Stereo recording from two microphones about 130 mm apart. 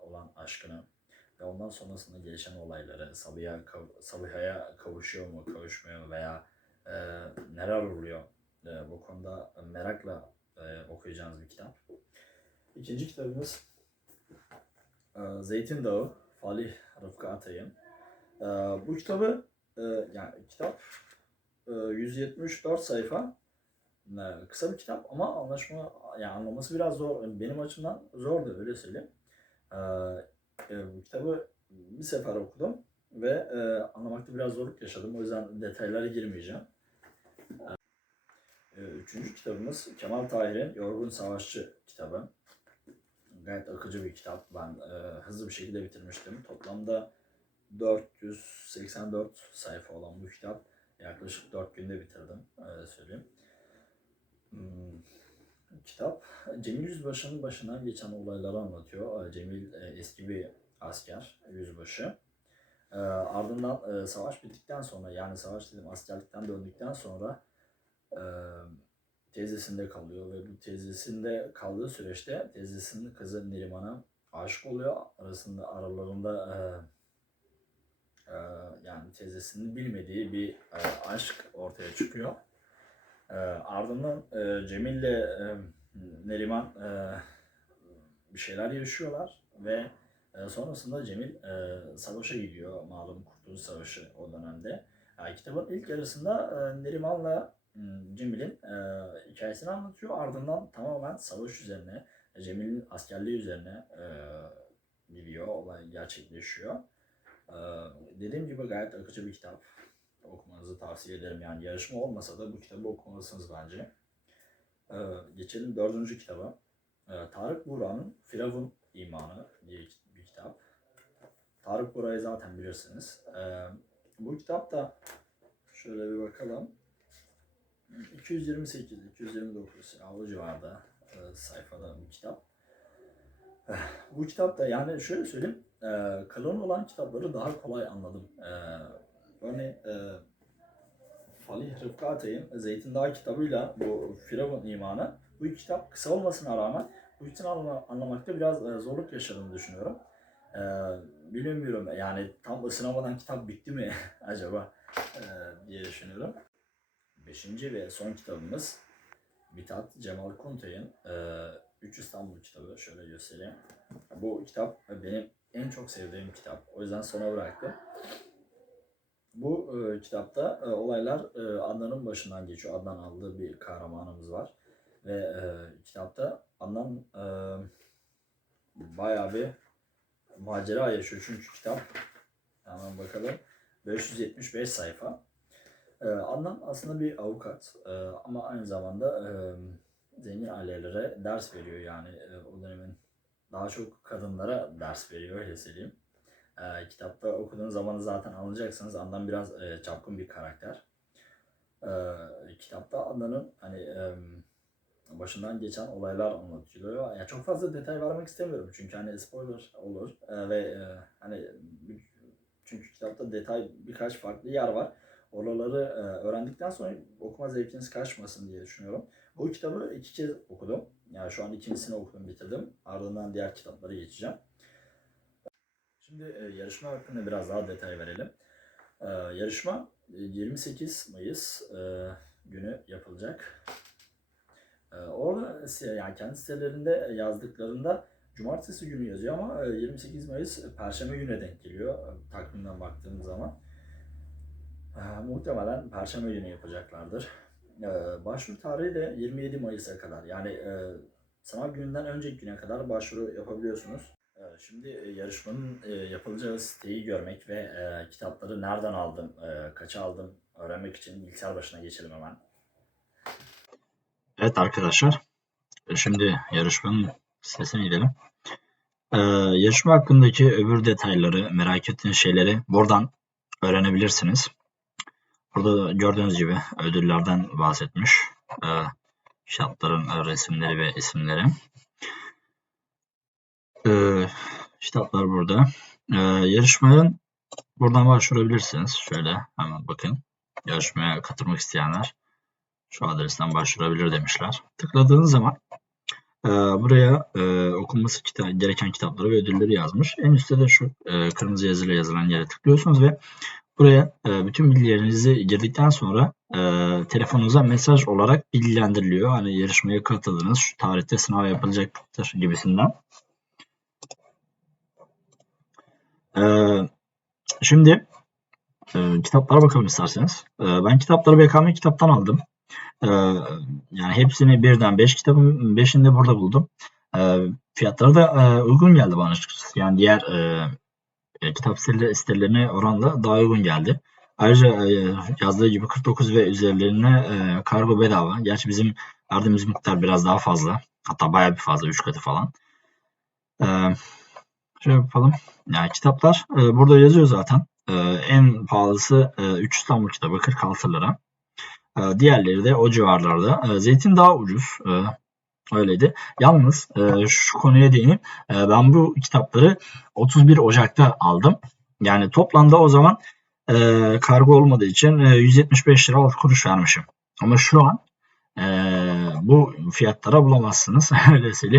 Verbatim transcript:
olan aşkını ve ondan sonrasında gelişen olayları, Sabiha'ya Sabiha'ya kavuşuyor mu, kavuşmuyor mu veya e, neler oluyor e, bu konuda merakla e, okuyacağınız bir kitap. İkinci kitabımız e, Zeytin Dağı, Falih Rıfkı Atay'ın. E, bu kitabı, e, yani kitap e, yüz yetmiş dört sayfa, e, kısa bir kitap ama anlaşma, yani anlaması biraz zor. Benim açımdan zordu, öyle söyleyeyim. E, e, bu kitabı bir sefer okudum ve e, anlamakta biraz zorluk yaşadım. O yüzden detaylara girmeyeceğim. E, üçüncü kitabımız Kemal Tahir'in Yorgun Savaşçı kitabı. Gayet akıcı bir kitap. Ben e, hızlı bir şekilde bitirmiştim. Toplamda dört yüz seksen dört sayfa olan bu kitap yaklaşık dört günde bitirdim, öyle söyleyeyim. Hmm. Kitap Cemil Yüzbaşı'nın başından geçen olayları anlatıyor. Cemil e, eski bir asker, yüzbaşı. E, ardından e, savaş bittikten sonra, yani savaş dedim askerlikten döndükten sonra e, teyzesinde kalıyor ve bu teyzesinde kaldığı süreçte teyzesinin kızı Neriman'a aşık oluyor. Arasında aralarında e, e, yani teyzesinin bilmediği bir e, aşk ortaya çıkıyor. E, ardından e, Cemil'le e, Neriman e, bir şeyler yaşıyorlar ve e, sonrasında Cemil e, savaşa gidiyor. Malum Kurtuluş Savaşı o dönemde. Yani kitabın ilk yarısında e, Neriman'la Cemil'in e, hikayesini anlatıyor. Ardından tamamen savaş üzerine, Cemil'in askerliği üzerine e, gidiyor, olay gerçekleşiyor. E, dediğim gibi gayet akıcı bir kitap. Okumanızı tavsiye ederim. Yani yarışma olmasa da bu kitabı okumalısınız bence. E, geçelim dördüncü kitaba. E, Tarık Buğra'nın Firavun İmanı diye bir kitap. Tarık Buğra'yı zaten bilirsiniz. E, bu kitap da şöyle bir bakalım. iki yüz yirmi sekiz iki yüz yirmi dokuz o civarda e, sayfada bir kitap. Bu kitap da, yani şöyle söyleyeyim, e, kalın olan kitapları daha kolay anladım. E, örneğin e, Falih Rıfkı Atay'ın Zeytin Dağı kitabıyla bu Firavun İmanı, bu kitap kısa olmasına rağmen bu kitabı anlamakta biraz e, zorluk yaşadığımı düşünüyorum. E, bilmiyorum, yani tam ısınamadan kitap bitti mi acaba e, diye düşünüyorum. Beşinci ve son kitabımız Mithat Cemal Kuntay'ın e, Üç İstanbul kitabı. Şöyle göstereyim. Bu kitap benim en çok sevdiğim kitap. O yüzden sona bıraktım. Bu e, kitapta e, olaylar e, Adnan'ın başından geçiyor. Adnan adlı bir kahramanımız var. Ve e, kitapta Adnan e, bayağı bir macera yaşıyor. Çünkü kitap, hemen bakalım, beş yüz yetmiş beş sayfa. Adnan aslında bir avukat ama aynı zamanda zengin ailelere ders veriyor, yani o dönemin daha çok kadınlara ders veriyor, öyle söyleyeyim. Kitapta okuduğunuz zaman zaten anlayacaksınız, Adnan biraz çapkın bir karakter. Ee, kitapta Adnan'ın hani e, başından geçen olaylar anlatılıyor. Yani çok fazla detay vermek istemiyorum çünkü hani spoiler olur ee, ve e, hani çünkü kitapta detay birkaç farklı yer var. Oraları e, öğrendikten sonra okuma zevkiniz kaçmasın diye düşünüyorum. Bu kitabı iki kez okudum. Yani şu an ikincisini okudum, bitirdim. Ardından diğer kitaplara geçeceğim. Şimdi e, yarışma hakkında biraz daha detay verelim. E, yarışma yirmi sekiz Mayıs e, günü yapılacak. E, orada yani kendi sitelerinde yazdıklarında cumartesi günü yazıyor ama e, yirmi sekiz Mayıs Perşembe gününe denk geliyor e, takvimden baktığım zaman. E, muhtemelen Perşembe günü yapacaklardır. E, başvuru tarihi de yirmi yedi Mayıs'a kadar. Yani e, sınav gününden önceki güne kadar başvuru yapabiliyorsunuz. E, şimdi e, yarışmanın e, yapılacağı siteyi görmek ve e, kitapları nereden aldım, e, kaça aldım öğrenmek için bilgisayar başına geçelim hemen. Evet arkadaşlar, şimdi yarışmanın sitesine gidelim. Ee, yarışma hakkındaki öbür detayları, merak ettiğiniz şeyleri buradan öğrenebilirsiniz. Burada gördüğünüz gibi ödüllerden bahsetmiş. Ee, kitapların resimleri ve isimleri. Ee, kitaplar burada. Ee, yarışmanın buradan başvurabilirsiniz. Şöyle hemen bakın. Yarışmaya katılmak isteyenler şu adresten başvurabilir demişler. Tıkladığınız zaman e, buraya e, okunması kita gereken kitapları ve ödülleri yazmış. En üstte de şu e, kırmızı yazıyla yazılan yere tıklıyorsunuz ve buraya e, bütün bilgilerinizi girdikten sonra e, telefonunuza mesaj olarak bilgilendiriliyor. Hani yarışmaya katıldınız, şu tarihte sınav yapılacaktır gibisinden. E, şimdi e, kitaplara bakalım isterseniz. E, ben kitapları B K M kitaptan aldım. Ee, yani hepsini birden beş kitabın beşini de burada buldum. Ee, fiyatları da e, uygun geldi bana açıkçası. Yani diğer e, e, kitap sitelerine oranla daha uygun geldi. Ayrıca e, yazdığı gibi kırk dokuz ve üzerlerine e, kargo bedava. Gerçi bizim verdiğimiz miktar biraz daha fazla. Hatta bayağı bir fazla, üç katı falan. Ee, şöyle yapalım. Yani kitaplar e, burada yazıyor zaten. E, en pahalısı e, üç İstanbul kitabı kırk altı lira. Diğerleri de o civarlarda. Zeytin daha ucuz. Öyleydi. Yalnız şu konuya değineyim. Ben bu kitapları otuz bir Ocak'ta aldım. Yani toplamda o zaman kargo olmadığı için yüz yetmiş beş lira altı kuruş vermişim. Ama şu an bu fiyatlara bulamazsınız. Öyle söyleyeyim.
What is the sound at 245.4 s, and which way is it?
Speech, 15° left (ahead or behind).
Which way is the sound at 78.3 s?
10° left (ahead or behind).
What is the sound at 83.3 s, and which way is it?
Speech, 20° left (ahead or behind).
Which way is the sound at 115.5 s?
10° left (ahead or behind).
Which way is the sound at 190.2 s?
15° left (ahead or behind).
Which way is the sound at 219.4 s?
10° left (ahead or behind).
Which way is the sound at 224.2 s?
20° left (ahead or behind).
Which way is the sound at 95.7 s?
15° left (ahead or behind).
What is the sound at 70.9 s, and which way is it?
Speech, 10° left (ahead or behind).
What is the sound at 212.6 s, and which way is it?
Speech, 10° left (ahead or behind).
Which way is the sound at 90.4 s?
15° left (ahead or behind).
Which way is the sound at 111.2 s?
15° left (ahead or behind).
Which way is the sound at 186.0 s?
15° left (ahead or behind).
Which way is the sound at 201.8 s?
15° left (ahead or behind).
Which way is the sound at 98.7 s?
15° left (ahead or behind).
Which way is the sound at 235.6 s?
15° left (ahead or behind).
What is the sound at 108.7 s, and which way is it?
Speech, 15° left (ahead or behind).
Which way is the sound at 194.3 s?
15° left (ahead or behind).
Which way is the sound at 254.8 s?
15° left (ahead or behind).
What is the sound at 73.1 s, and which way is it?
Speech, 15° left (ahead or behind).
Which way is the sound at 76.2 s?
15° left (ahead or behind).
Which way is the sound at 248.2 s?
10° left (ahead or behind).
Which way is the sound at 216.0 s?
10° left (ahead or behind).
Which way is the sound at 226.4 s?
15° left (ahead or behind).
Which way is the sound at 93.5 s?
25° left (ahead or behind).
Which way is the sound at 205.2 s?
10° left (ahead or behind).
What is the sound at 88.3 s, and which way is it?
Speech, 15° left (ahead or behind).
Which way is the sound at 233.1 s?
15° left (ahead or behind).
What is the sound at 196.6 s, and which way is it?
Speech, 10° left (ahead or behind).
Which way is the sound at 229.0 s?
15° left (ahead or behind).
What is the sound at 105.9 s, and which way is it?
Speech, 10° left (ahead or behind).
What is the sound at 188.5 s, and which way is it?
Speech, 10° left (ahead or behind).